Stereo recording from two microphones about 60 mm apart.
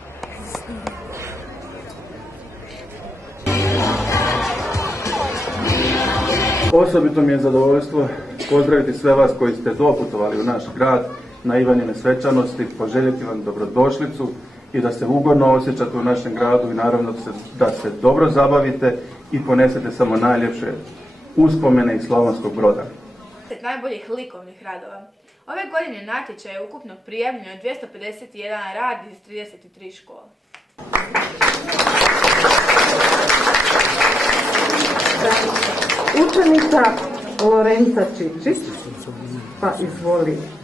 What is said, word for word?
Osobito mi je zadovoljstvo pozdraviti sve vas koji ste doputovali u naš grad na Ivanine svečanosti, poželjeti vam dobrodošlicu i da se ugodno osjećate u našem gradu i naravno da se, da se dobro zabavite i ponesete samo najljepše uspomene iz Slavonskog Broda. Najboljih likovnih radova. Ove godine natječaj je ukupno prijavljeno dvjesto pedeset jedan rad iz trideset tri škola. Učenica Lorenca Čičić, pa izvoli.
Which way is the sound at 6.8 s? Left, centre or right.
Centre.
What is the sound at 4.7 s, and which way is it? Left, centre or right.
Music, left.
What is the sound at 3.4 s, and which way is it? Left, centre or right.
Music, left.